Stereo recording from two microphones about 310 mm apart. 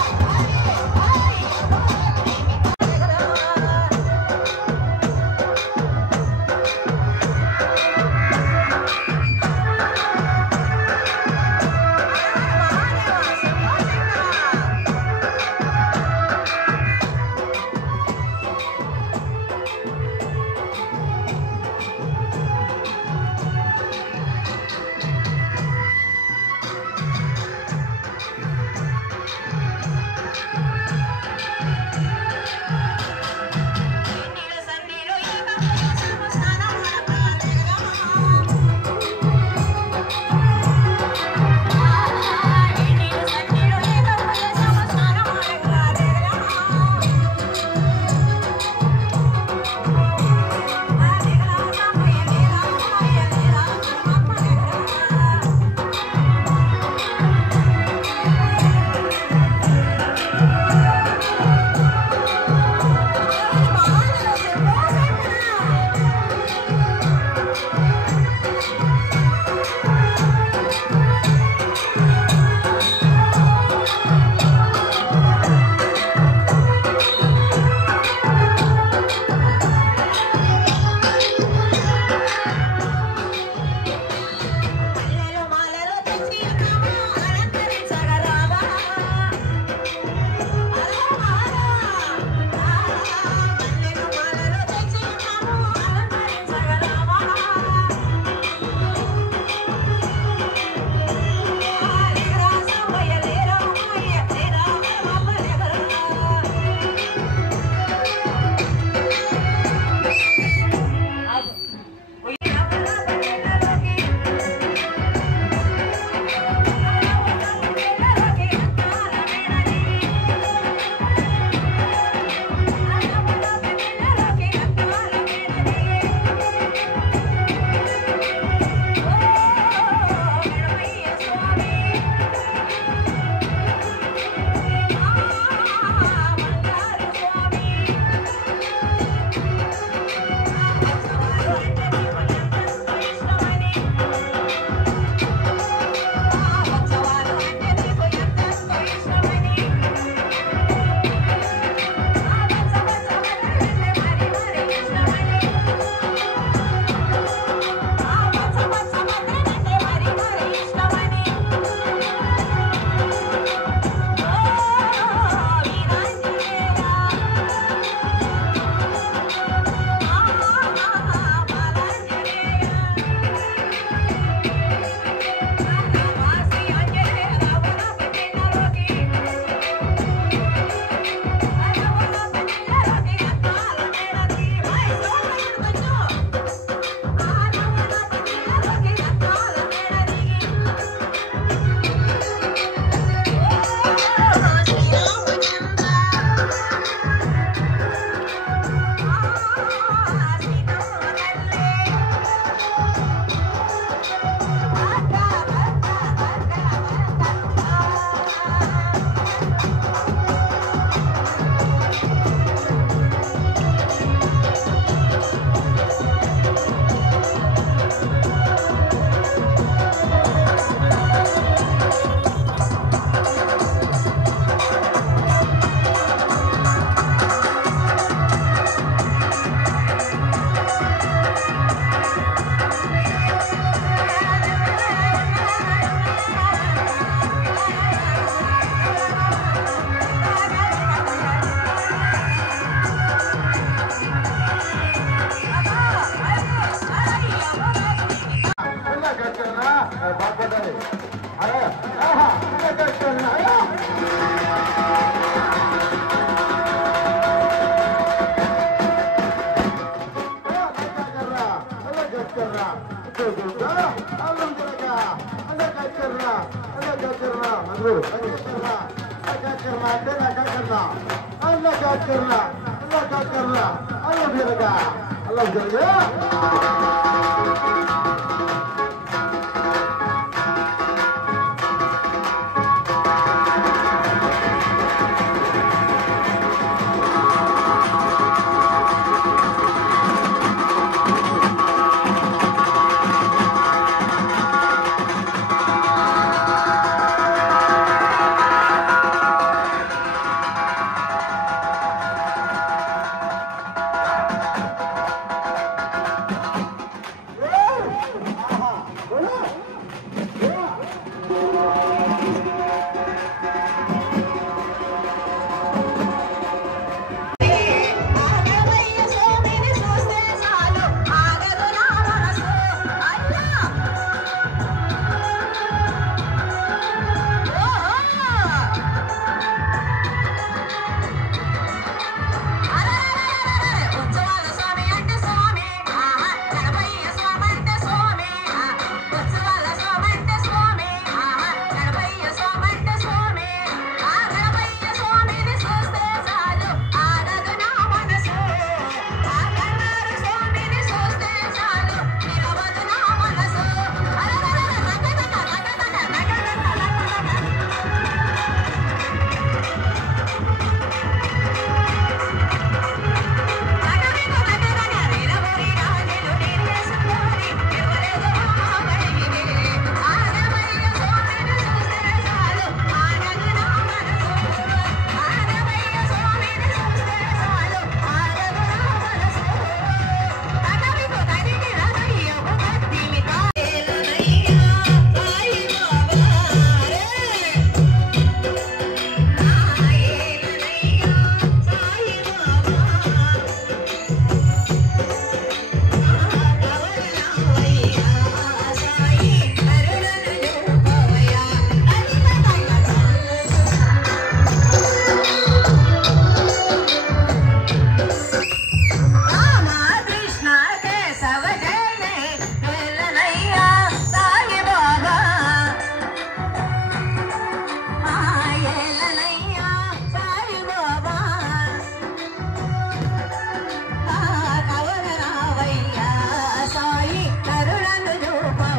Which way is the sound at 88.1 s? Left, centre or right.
Left.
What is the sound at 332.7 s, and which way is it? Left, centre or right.
Music, centre.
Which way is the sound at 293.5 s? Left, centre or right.
Centre.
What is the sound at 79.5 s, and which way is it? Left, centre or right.
Music, right.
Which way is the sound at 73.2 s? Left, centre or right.
Centre.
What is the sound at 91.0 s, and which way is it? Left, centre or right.
Music, centre.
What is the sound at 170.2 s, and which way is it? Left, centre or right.
Music, centre.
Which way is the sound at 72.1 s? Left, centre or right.
Right.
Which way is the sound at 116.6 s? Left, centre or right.
Left.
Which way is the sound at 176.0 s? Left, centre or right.
Left.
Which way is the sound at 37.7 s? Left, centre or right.
Right.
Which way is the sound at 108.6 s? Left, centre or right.
Left.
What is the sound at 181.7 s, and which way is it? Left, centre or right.
Music, left.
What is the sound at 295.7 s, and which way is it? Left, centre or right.
Music, centre.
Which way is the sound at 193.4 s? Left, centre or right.
Left.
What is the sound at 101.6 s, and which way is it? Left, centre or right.
Music, left.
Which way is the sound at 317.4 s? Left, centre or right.
Right.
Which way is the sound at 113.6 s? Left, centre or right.
Left.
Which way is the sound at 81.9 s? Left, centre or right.
Centre.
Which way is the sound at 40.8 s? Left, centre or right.
Centre.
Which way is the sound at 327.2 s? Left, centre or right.
Centre.